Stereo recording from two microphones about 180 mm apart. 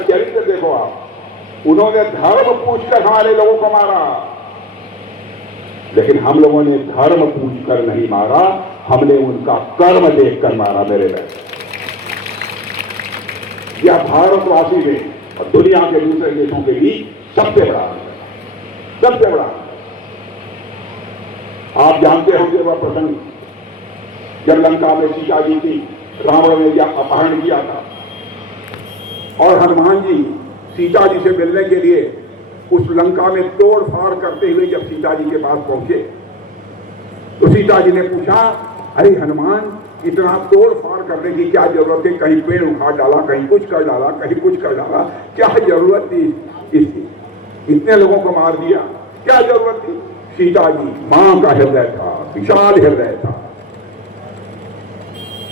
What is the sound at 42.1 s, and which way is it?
A man's voice, 70° left (ahead or behind).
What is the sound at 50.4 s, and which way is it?
A man's voice, 70° left (ahead or behind).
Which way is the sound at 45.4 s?
65° left (ahead or behind).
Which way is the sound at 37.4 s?
70° left (ahead or behind).